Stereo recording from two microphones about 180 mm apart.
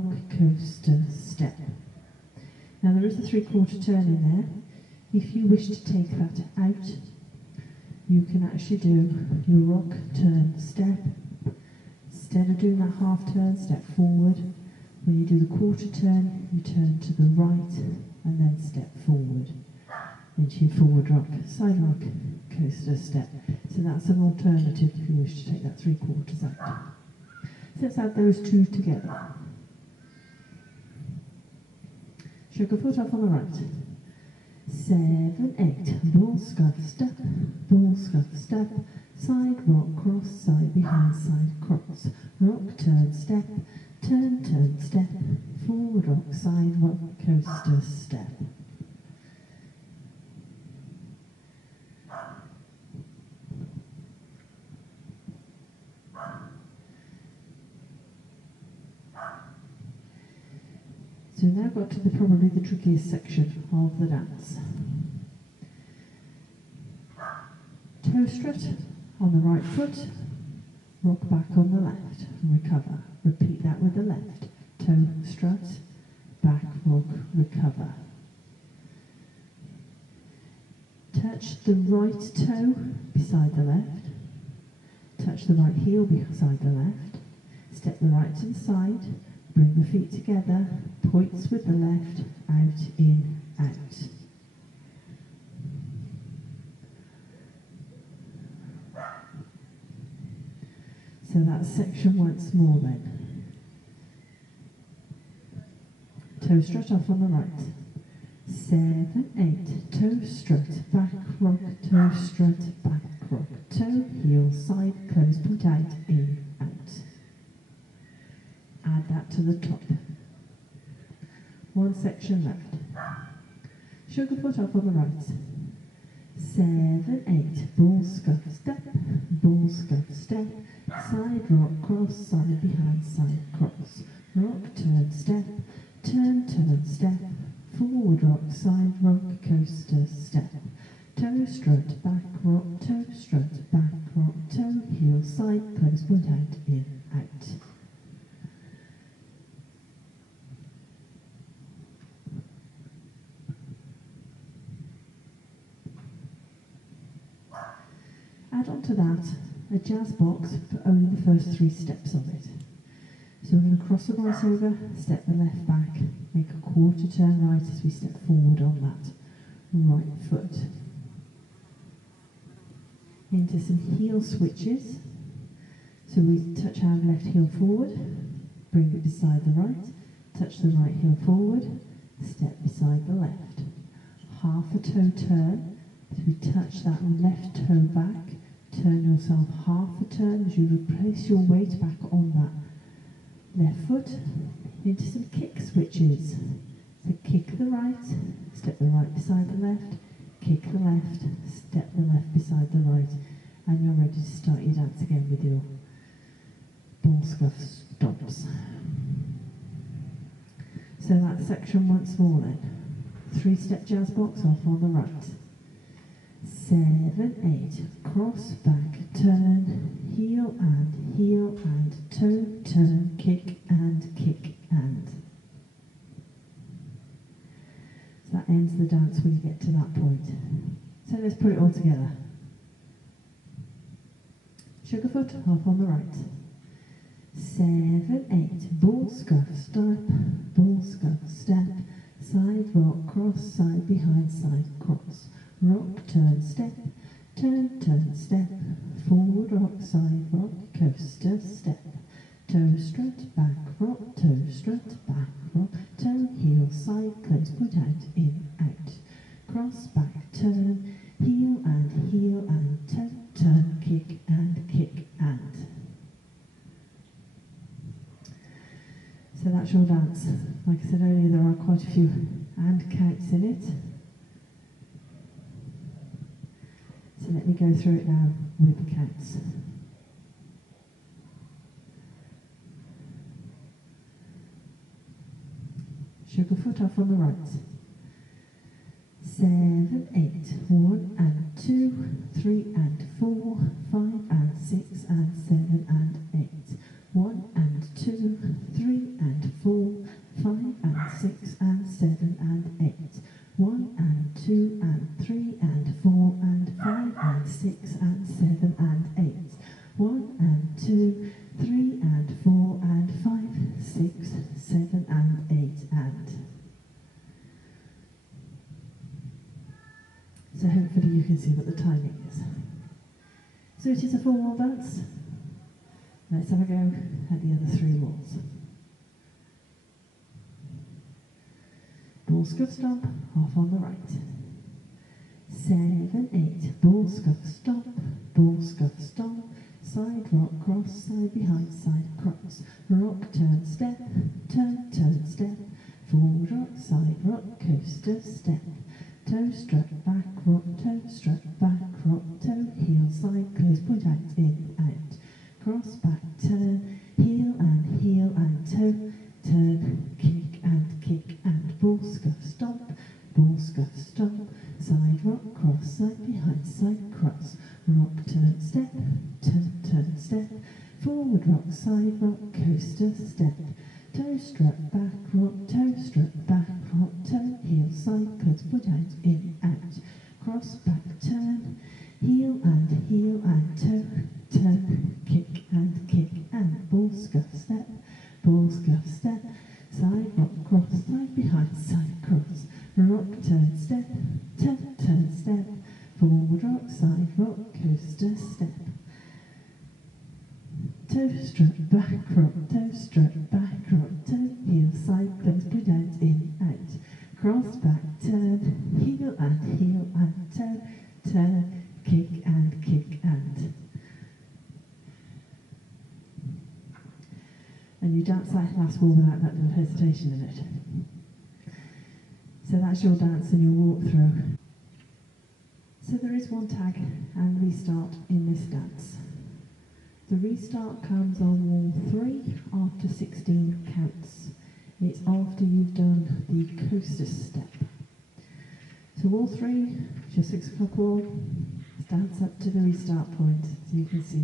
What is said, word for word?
coaster step. Now there is a three-quarter turn in there. If you wish to take that out, you can actually do your rock turn step. Instead of doing that half turn, step forward. When you do the quarter turn, you turn to the right and then step forward into your forward rock, side rock, coaster step. So that's an alternative if you wish to take that three quarters out. So let's add those two together. Shuck a foot off on the right. Seven, eight. Ball scuff step, ball scuff step, side rock, cross, side behind, side cross. Rock, turn, step, turn, turn, step, forward rock, side rock, coaster step. So now got to the probably the trickiest section of the dance. Toe strut on the right foot, rock back on the left, recover. Repeat that with the left. Toe strut, back rock, recover. Touch the right toe beside the left. Touch the right heel beside the left. Step the right to the side. Bring the feet together, points with the left, out, in, out. So that section once more then. Toe strut off on the right. Seven, eight, toe strut, back rock, toe strut, back rock, toe, heel, side, close, point out, in, out. Add that to the top. One section left. Sugar foot off on the right. Seven, eight, ball scuff step, ball scuff step, side rock, cross, side behind, side cross. Rock, turn, step, turn, turn, step, forward rock, side rock, coaster step. Toe strut, back rock, toe strut, back rock, toe, heel, side, close, point out, in, out. Add on to that a jazz box for only the first three steps of it. So we're going to cross the right over, step the left back, make a quarter turn right as we step forward on that right foot. Into some heel switches. So we touch our left heel forward, bring it beside the right, touch the right heel forward, step beside the left. Half a toe turn, so we touch that left toe back, turn yourself half a turn as you replace your weight back on that left foot into some kick switches. So kick the right, step the right beside the left, kick the left, step the left beside the right, and you're ready to start your dance again with your ball scuff stops. So that section once more then. Three step jazz box off on the right. Seven, eight, cross, back, turn, heel and heel and toe, turn, kick and kick and. So that ends the dance when you get to that point. So let's put it all together. Sugarfoot, half on the right. Seven, eight, ball scuff, step, ball scuff, step, side rock, cross, side behind, side cross, rock, turn, step, turn, turn, step, forward rock, side rock, coaster, step, toe strut, back rock, toe strut, back rock, toe, heel, side, close, put out, in, out, cross, back, turn, heel and heel and toe, turn, kick and kick and. So that's your dance. Like I said earlier, there are quite a few and counts in it. So let me go through it now with the counts. Sugarfoot off on the right. Seven, eight, one and two, three and four, five and six and seven and eight. One and two, three and four, five and six and seven and eight. One and two and three and four and five and six and seven and eight. One and two, three and four and five, six, seven and eight and. So hopefully you can see what the timing is. So it is a four-wall dance. Let's have a go at the other three walls. Ball scuff stomp, off on the right. Seven, eight, ball scuff stomp, ball scuff stomp, side rock, cross, side behind, side cross, rock, turn, step, turn, turn, step, forward rock, side rock, coaster, step, toe strut, back rock, toe strut, back rock, toe, heel, side, close, point out, in, out, cross, back, turn, heel and heel and toe, turn, kick and kick and ball scuff, stomp, ball scuff, stomp, side rock, cross, side behind, side cross, rock, turn, step, turn, turn, step, forward rock, side rock, coaster, step, toe strut, back rock, toe strut, back rock, toe, heel, side, close, put out, in, out, cross, back, turn, heel and heel and toe, turn, kick and kick and ball scuff, step, ball scuff, step, side rock, cross, side behind, side cross, rock, turn, step, turn, turn, step, forward rock, side rock, coaster, step, toe strut, back rock, toe strut, back rock, toe, heel, side, close, put out, in, out, cross, back, turn, heel and heel and toe, turn, kick and kick and. And you dance that last wall without that little hesitation in it. So that's your dance and your walk through. So there is one tag and restart in this dance. The restart comes on wall three after sixteen counts. It's after you've done the coaster step. So wall three, which is six o'clock wall, dance up to the restart point so you can see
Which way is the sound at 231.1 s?
5° left (ahead or behind).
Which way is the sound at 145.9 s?
25° left (ahead or behind).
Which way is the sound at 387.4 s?
20° left (ahead or behind).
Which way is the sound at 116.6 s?
5° left (ahead or behind).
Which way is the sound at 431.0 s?
20° left (ahead or behind).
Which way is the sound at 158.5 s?
5° left (ahead or behind).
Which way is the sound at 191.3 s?
25° left (ahead or behind).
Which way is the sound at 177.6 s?
25° left (ahead or behind).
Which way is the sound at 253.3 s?
20° left (ahead or behind).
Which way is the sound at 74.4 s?
5° left (ahead or behind).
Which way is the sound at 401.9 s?
10° left (ahead or behind).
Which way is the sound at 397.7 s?
5° left (ahead or behind).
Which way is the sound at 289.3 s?
20° left (ahead or behind).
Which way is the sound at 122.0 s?
5° left (ahead or behind).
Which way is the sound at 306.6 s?
10° left (ahead or behind).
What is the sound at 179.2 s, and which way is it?
A woman's voice, 20° left (ahead or behind).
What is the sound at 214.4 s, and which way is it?
A man's voice, 25° left (ahead or behind).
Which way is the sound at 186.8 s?
15° left (ahead or behind).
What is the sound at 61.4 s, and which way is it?
Speech, 10° left (ahead or behind).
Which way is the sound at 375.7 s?
5° left (ahead or behind).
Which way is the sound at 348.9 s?
5° left (ahead or behind).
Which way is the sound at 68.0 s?
5° left (ahead or behind).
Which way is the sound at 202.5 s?
25° left (ahead or behind).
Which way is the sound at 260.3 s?
5° left (ahead or behind).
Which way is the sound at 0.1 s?
5° left (ahead or behind).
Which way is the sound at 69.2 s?
20° left (ahead or behind).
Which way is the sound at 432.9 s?
5° left (ahead or behind).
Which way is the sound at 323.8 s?
5° left (ahead or behind).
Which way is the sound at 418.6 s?
10° left (ahead or behind).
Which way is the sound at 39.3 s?
20° left (ahead or behind).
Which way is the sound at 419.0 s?
20° left (ahead or behind).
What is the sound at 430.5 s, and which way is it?
A woman's voice, 5° left (ahead or behind).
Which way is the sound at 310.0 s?
20° left (ahead or behind).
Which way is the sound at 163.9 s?
10° left (ahead or behind).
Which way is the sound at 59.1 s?
15° left (ahead or behind).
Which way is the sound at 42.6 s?
5° left (ahead or behind).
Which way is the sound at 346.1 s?
5° left (ahead or behind).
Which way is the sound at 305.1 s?
5° left (ahead or behind).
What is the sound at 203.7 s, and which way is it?
A woman's voice, 10° left (ahead or behind).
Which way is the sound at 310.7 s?
5° left (ahead or behind).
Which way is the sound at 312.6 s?
20° left (ahead or behind).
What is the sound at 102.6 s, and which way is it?
Speech, 25° left (ahead or behind).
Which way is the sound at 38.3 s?
5° left (ahead or behind).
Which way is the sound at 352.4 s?
5° left (ahead or behind).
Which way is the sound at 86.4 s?
20° left (ahead or behind).